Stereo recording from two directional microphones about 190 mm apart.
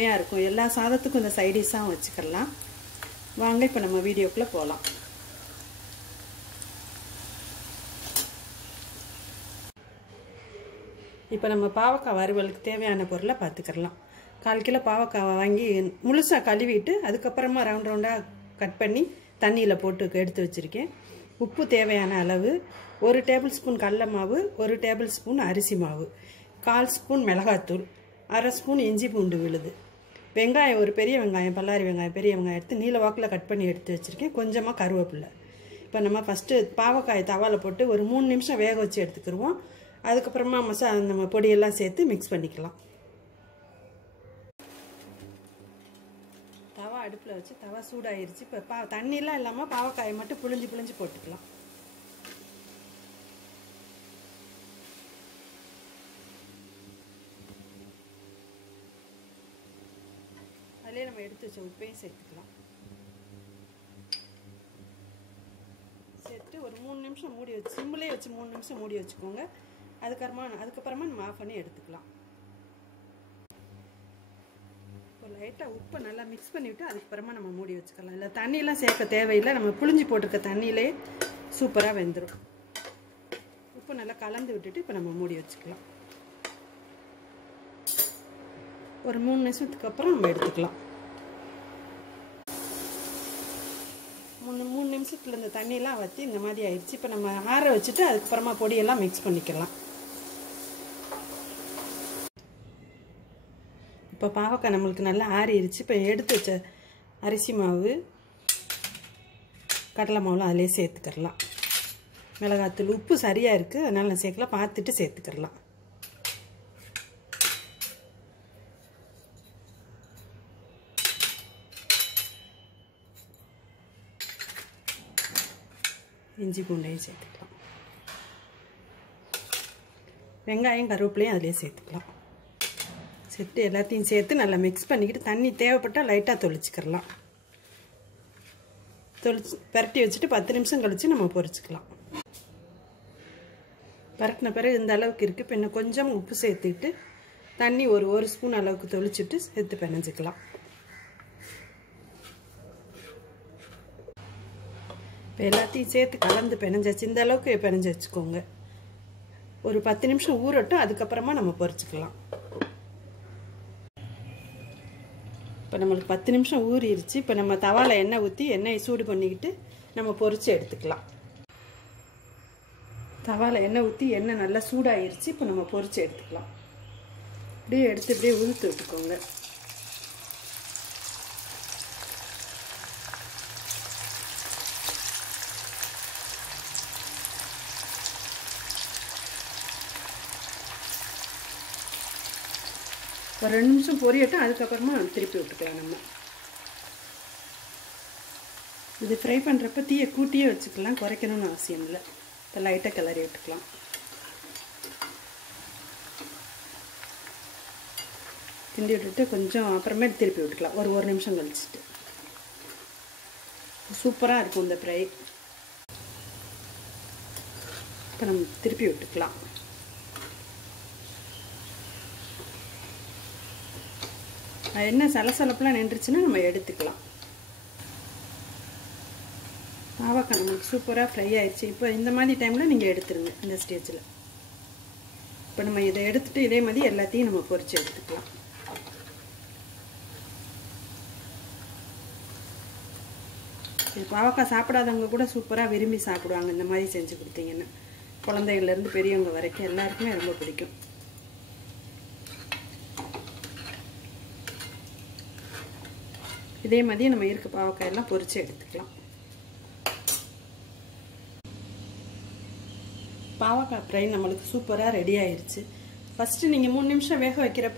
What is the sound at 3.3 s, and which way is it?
A woman's voice, 45° left (ahead or behind).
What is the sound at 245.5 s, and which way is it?
Speech, 55° left (ahead or behind).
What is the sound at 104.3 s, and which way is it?
A woman's voice, 50° left (ahead or behind).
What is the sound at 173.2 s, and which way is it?
A woman's voice, 50° left (ahead or behind).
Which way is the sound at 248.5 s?
55° left (ahead or behind).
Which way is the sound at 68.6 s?
45° left (ahead or behind).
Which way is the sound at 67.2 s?
40° left (ahead or behind).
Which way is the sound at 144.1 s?
50° left (ahead or behind).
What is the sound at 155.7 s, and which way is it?
Speech, 50° left (ahead or behind).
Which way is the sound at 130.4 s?
50° left (ahead or behind).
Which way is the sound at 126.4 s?
50° left (ahead or behind).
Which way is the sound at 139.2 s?
45° left (ahead or behind).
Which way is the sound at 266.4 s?
40° left (ahead or behind).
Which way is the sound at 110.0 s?
50° left (ahead or behind).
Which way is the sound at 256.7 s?
55° left (ahead or behind).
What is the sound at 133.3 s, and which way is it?
Speech, 55° left (ahead or behind).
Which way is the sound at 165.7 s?
40° left (ahead or behind).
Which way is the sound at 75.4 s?
55° left (ahead or behind).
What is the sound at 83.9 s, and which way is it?
Dishes, 50° left (ahead or behind).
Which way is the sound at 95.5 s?
40° left (ahead or behind).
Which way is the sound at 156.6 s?
50° left (ahead or behind).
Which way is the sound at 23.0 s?
45° left (ahead or behind).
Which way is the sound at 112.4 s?
50° left (ahead or behind).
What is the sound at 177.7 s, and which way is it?
A woman's voice, 50° left (ahead or behind).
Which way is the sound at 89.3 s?
45° left (ahead or behind).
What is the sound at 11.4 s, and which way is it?
A woman's voice, 30° left (ahead or behind).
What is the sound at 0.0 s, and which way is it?
A woman's voice, 45° left (ahead or behind).